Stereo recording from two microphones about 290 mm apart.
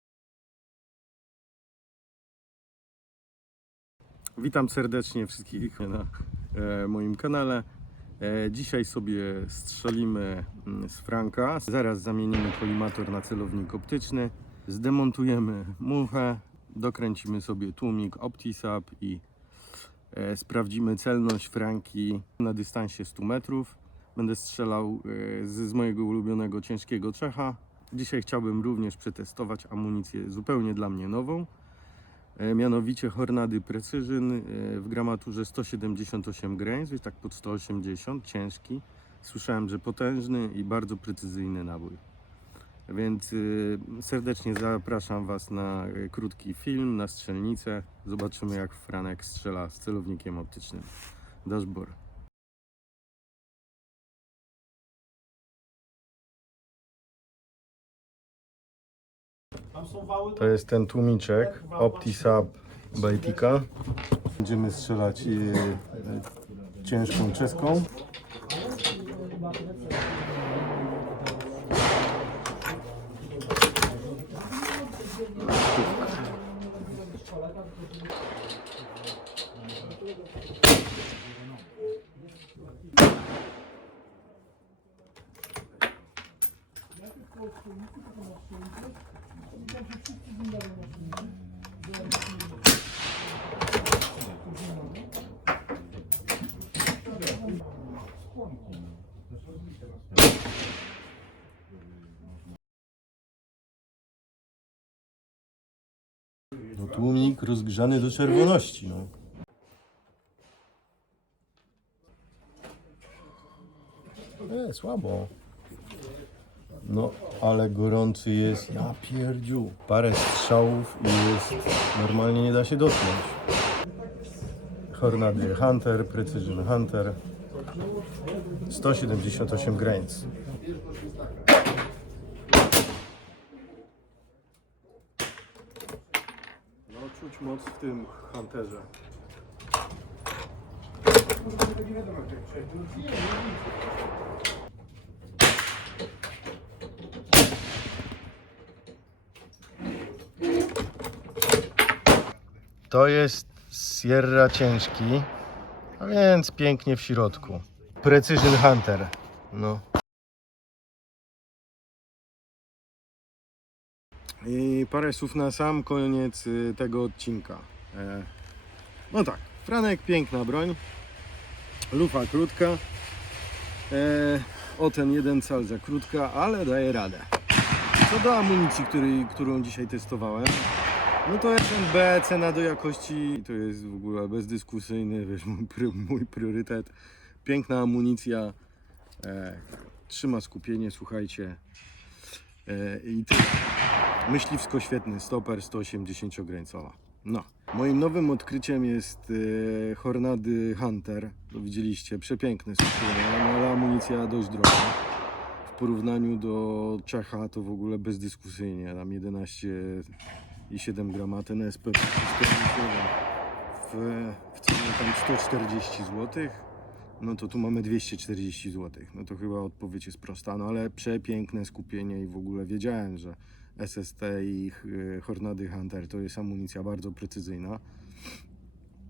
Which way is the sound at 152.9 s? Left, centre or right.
Centre.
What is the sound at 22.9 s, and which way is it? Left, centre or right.
Speech, centre.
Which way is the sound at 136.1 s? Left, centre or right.
Centre.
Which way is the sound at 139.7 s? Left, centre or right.
Centre.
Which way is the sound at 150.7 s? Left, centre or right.
Centre.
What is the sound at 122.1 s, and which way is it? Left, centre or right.
Speech, centre.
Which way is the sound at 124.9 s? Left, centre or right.
Centre.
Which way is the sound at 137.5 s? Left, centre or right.
Centre.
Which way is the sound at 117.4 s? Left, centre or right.
Centre.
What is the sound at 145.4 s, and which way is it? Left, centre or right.
Whip, right.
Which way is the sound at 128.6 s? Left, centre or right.
Centre.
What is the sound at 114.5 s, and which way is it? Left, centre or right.
Speech, centre.